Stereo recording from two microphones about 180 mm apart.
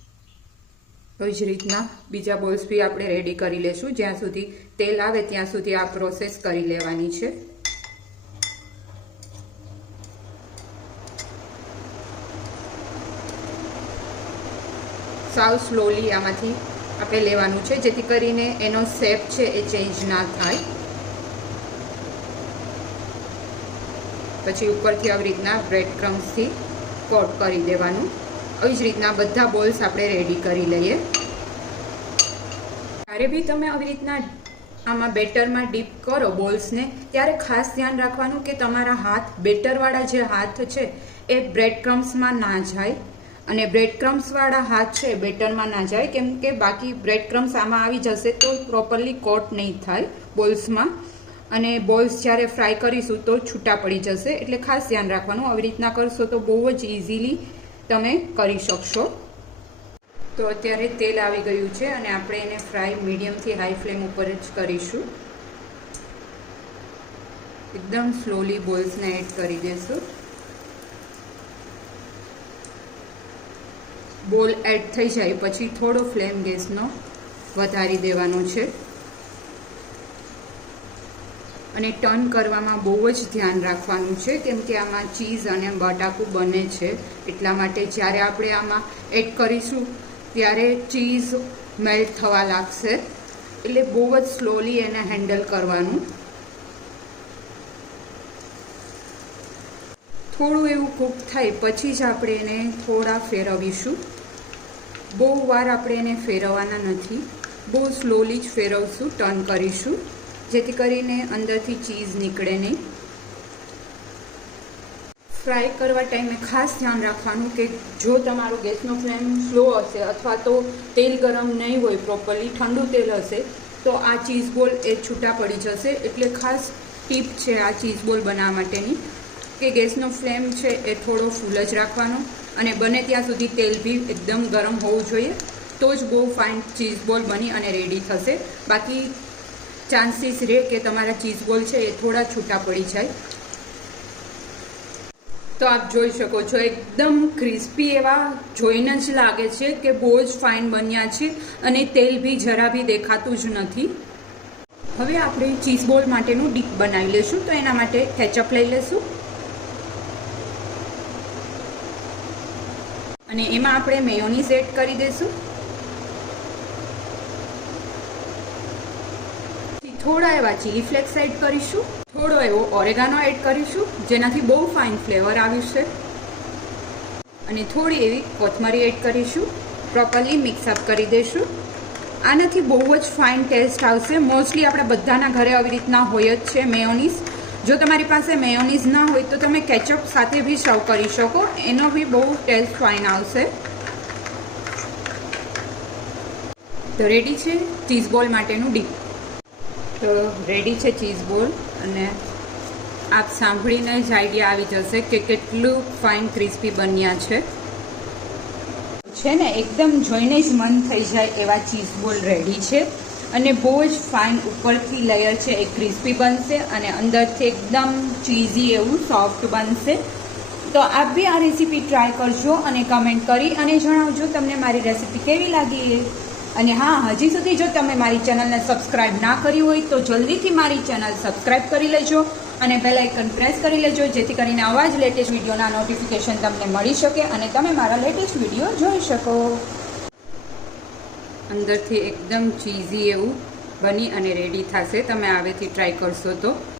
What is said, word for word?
તો જ રીતના બીજા બોલ્સ બી આપણે રેડી કરી લેશું. જ્યાં સુધી તેલ આવે ત્યાં સુધી આ પ્રોસેસ કરી લેવાની છે. સાવ સ્લોલી આમાંથી આપણે લેવાનું છે, જેથી કરીને એનો શેપ છે એ ચેન્જ ના થાય. પછી ઉપરથી આવી રીતના બ્રેડ ક્રમ્સથી કોટ કરી દેવાનું. આવી જ રીતના બધા બોલ્સ આપણે રેડી કરી લઈએ. જ્યારે બી તમે આવી રીતના આમાં બેટરમાં ડીપ કરો બોલ્સને, ત્યારે ખાસ ધ્યાન રાખવાનું કે તમારા હાથ, બેટરવાળા જે હાથ છે એ બ્રેડ ક્રમ્સમાં ના જાય, અને બ્રેડ ક્રમ્સવાળા હાથ છે બેટરમાં ના જાય, કેમ કે બાકી બ્રેડ ક્રમ્સ આમાં આવી જશે તો પ્રોપરલી કોટ નહીં થાય બોલ્સમાં, અને બોલ્સ જ્યારે ફ્રાય કરીશું તો છૂટા પડી જશે. એટલે ખાસ ધ્યાન રાખવાનું. આવી રીતના કરશો તો બહુ જ ઇઝીલી તમે કરી શકશો. તો અત્યારે તેલ આવી ગયું છે અને આપણે એને ફ્રાય મીડિયમથી હાઈ ફ્લેમ ઉપર જ કરીશું. એકદમ સ્લોલી બોલ્સને એડ કરી દઈશું. બોલ એડ થઈ જાય પછી થોડો ફ્લેમ ગેસનો વધારી દેવાનો છે, અને ટર્ન કરવામાં બહુ જ ધ્યાન રાખવાનું છે, કેમ કે આમાં ચીઝ અને બટાકું બને છે. એટલા માટે જ્યારે આપણે આમાં એડ કરીશું ત્યારે ચીઝ મેલ્ટ થવા લાગશે, એટલે બહુ જ સ્લોલી એને હેન્ડલ કરવાનું. થોડું એવું કૂક થાય પછી જ આપણે એને થોડા ફેરવીશું. બહુ વાર આપણે એને ફેરવવાના નથી, બહુ સ્લોલી જ ફેરવશું, ટર્ન કરીશું, જેથી કરીને અંદરથી ચીઝ નીકળે નહીં. ફ્રાય કરવા ટાઈમે ખાસ ધ્યાન રાખવાનું કે જો તમારો ગેસનો ફ્લેમ સ્લો હશે અથવા તો તેલ ગરમ નહીં હોય, પ્રોપરલી ઠંડુ તેલ હશે, તો આ ચીઝ બોલ એ છૂટા પડી જશે. એટલે ખાસ ટીપ છે આ ચીઝ બોલ બનાવવા માટેની કે ગેસનો ફ્લેમ છે એ થોડો ફૂલ જ રાખવાનો, અને બને ત્યાં સુધી તેલ બી એકદમ ગરમ હોવું જોઈએ, તો જ બહુ ફાઇન ચીઝ બોલ બની અને રેડી થશે. બાકી ચાન્સીસ રહે કે તમારા ચીઝ બોલ છે એ થોડા છૂટા પડી જાય. તો આપ જોઈ શકો છો એકદમ ક્રિસ્પી એવા જોઈને જ લાગે છે કે બહુ જ ફાઇન બન્યા છે, અને તેલ બી જરા બી દેખાતું જ નથી. હવે આપણે ચીઝ બોલ માટેનું ડીપ બનાવી લઈશું. તો એના માટે કેચઅપ લઈ લઈશું, અને એમાં આપણે મેયોનીઝ એડ કરી દઈશું. થોડા એવા ચીલી ફ્લેક્સ એડ કરીશું, થોડો એવો ઓરેગાનો એડ કરીશું, જેનાથી બહુ ફાઇન ફ્લેવર આવશે, અને થોડી એવી કોથમરી એડ કરીશું. પ્રોપરલી મિક્સઅપ કરી દઈશું. આનાથી બહુ જ ફાઇન ટેસ્ટ આવશે. મોસ્ટલી આપણે બધાના ઘરે આવી રીતના હોય જ છે મેયોનીઝ. જો તમારી પાસે મેયોનીઝ ના હોય તો તમે કેચઅપ સાથે બી સર્વ કરી શકો, એનો બી બહુ ટેસ્ટ ફાઇન આવશે. તો રેડી છે ચીઝ બોલ માટેનું ડીપ. તો રેડી છે ચીઝ બોલ, અને આપ સાંભળીને જ આઈડિયા આવી જશે કે કેટલું ફાઇન ક્રિસ્પી બન્યા છે છે ને એકદમ જોઈને જ મન થઈ જાય એવા ચીઝ બોલ રેડી છે, અને બહુ જ ફાઇન ઉપરથી લેયર છે એ ક્રિસ્પી બનશે, અને અંદરથી એકદમ ચીઝી એવું સોફ્ટ બનશે. તો આપ બી આ રેસીપી ટ્રાય કરજો અને કમેન્ટ કરી અને જણાવજો તમને મારી રેસીપી કેવી લાગી. અને હા, હજી સુધી જો તમે મારી ચેનલને સબસ્ક્રાઇબ ના કરી હોય તો જલ્દીથી મારી ચેનલ સબસ્ક્રાઇબ કરી લેજો, અને બેલ આઇકન પ્રેસ કરી લેજો, જેથી કરીને આવા જ લેટેસ્ટ વિડીયોના નોટિફિકેશન તમને મળી શકે અને તમે મારા લેટેસ્ટ વિડીયો જોઈ શકો. અંદરથી એકદમ ચીઝી એવું બની અને રેડી થશે. તમે આવેથી ટ્રાય કરશો તો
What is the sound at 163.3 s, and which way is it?
A woman's voice, 70° right (ahead or behind).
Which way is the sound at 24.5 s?
65° right (ahead or behind).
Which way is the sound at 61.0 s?
60° right (ahead or behind).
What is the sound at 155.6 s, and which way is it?
A woman's voice, 70° right (ahead or behind).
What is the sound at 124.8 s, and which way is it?
A woman's voice, 60° right (ahead or behind).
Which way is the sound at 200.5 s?
50° right (ahead or behind).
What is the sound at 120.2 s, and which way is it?
A woman's voice, 30° right (ahead or behind).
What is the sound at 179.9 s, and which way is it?
A woman's voice, 60° right (ahead or behind).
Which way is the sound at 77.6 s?
65° right (ahead or behind).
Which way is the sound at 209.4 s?
5° right (ahead or behind).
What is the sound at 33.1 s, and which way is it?
A woman's voice, 70° right (ahead or behind).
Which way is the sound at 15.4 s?
70° right (ahead or behind).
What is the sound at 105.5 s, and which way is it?
Speech, 65° right (ahead or behind).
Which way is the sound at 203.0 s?
75° right (ahead or behind).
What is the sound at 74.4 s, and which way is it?
A woman's voice, 65° right (ahead or behind).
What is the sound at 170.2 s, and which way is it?
A woman's voice, 70° right (ahead or behind).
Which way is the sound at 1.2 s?
65° right (ahead or behind).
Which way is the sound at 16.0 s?
70° right (ahead or behind).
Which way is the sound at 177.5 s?
75° right (ahead or behind).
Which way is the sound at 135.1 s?
65° right (ahead or behind).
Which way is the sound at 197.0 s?
70° right (ahead or behind).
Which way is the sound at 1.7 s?
70° right (ahead or behind).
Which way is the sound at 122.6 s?
40° right (ahead or behind).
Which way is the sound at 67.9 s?
70° right (ahead or behind).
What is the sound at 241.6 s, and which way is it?
A woman's voice, 70° right (ahead or behind).